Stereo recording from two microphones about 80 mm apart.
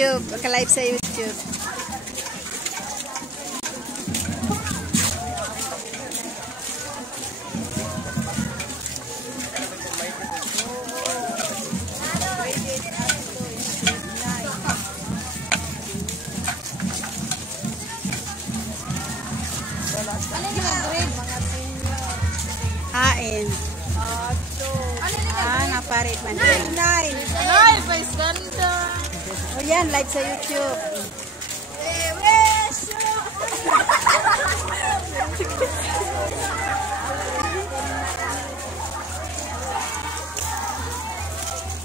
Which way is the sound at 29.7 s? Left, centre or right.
Centre.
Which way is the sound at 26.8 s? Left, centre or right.
Right.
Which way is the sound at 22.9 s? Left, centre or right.
Centre.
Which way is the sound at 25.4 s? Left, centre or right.
Right.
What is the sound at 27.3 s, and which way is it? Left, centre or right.
Music, right.